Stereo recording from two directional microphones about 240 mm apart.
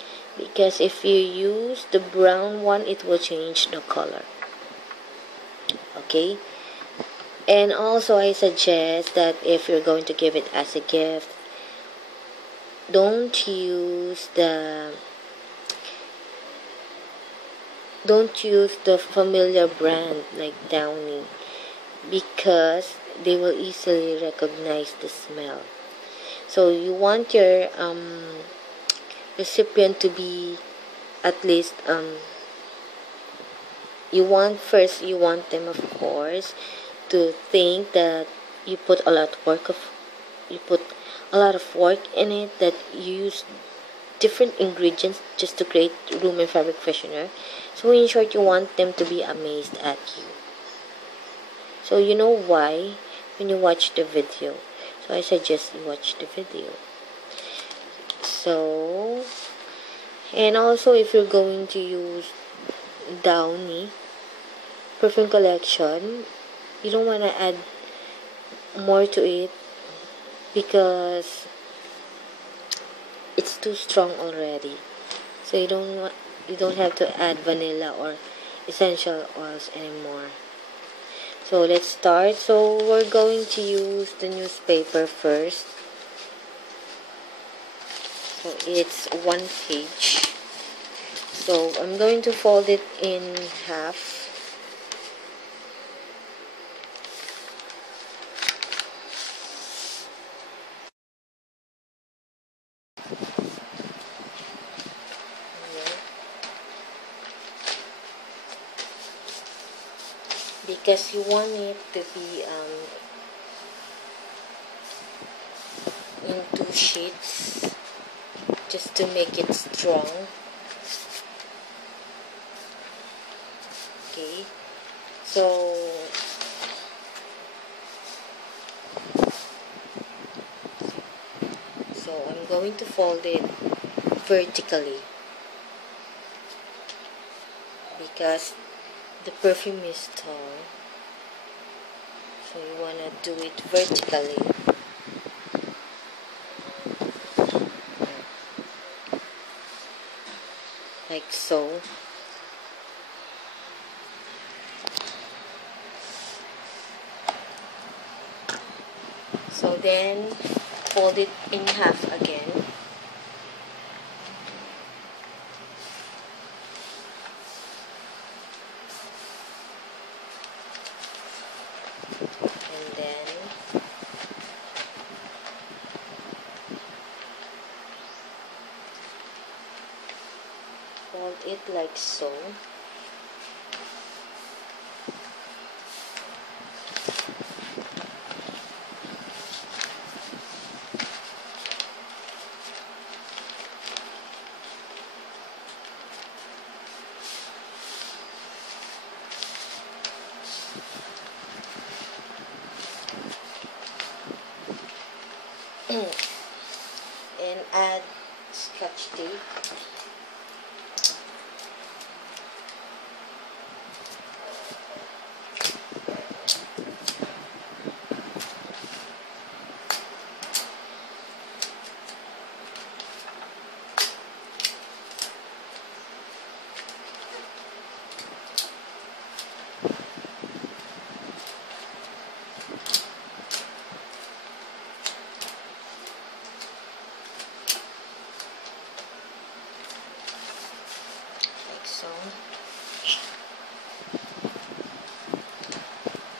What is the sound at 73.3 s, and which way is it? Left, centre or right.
Speech, centre.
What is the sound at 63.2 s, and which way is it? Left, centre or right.
Speech, centre.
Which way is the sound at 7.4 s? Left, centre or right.
Centre.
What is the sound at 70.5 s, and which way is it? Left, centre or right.
Speech, centre.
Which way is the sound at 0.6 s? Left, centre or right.
Centre.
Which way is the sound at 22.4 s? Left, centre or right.
Centre.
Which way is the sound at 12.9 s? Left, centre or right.
Centre.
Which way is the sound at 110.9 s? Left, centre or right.
Left.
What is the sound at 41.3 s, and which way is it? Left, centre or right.
Speech, centre.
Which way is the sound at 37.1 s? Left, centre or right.
Centre.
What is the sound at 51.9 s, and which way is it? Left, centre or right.
Speech, centre.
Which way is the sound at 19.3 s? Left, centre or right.
Centre.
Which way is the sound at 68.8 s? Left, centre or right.
Centre.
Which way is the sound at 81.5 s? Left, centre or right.
Centre.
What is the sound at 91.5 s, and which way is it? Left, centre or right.
Speech, centre.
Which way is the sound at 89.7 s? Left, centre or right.
Centre.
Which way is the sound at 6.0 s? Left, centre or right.
Centre.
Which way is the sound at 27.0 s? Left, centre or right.
Centre.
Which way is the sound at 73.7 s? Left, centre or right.
Centre.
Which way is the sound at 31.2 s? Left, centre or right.
Centre.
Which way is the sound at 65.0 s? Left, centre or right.
Centre.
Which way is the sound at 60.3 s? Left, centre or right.
Centre.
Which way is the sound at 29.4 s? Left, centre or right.
Centre.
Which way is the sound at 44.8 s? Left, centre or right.
Centre.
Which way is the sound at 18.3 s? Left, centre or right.
Centre.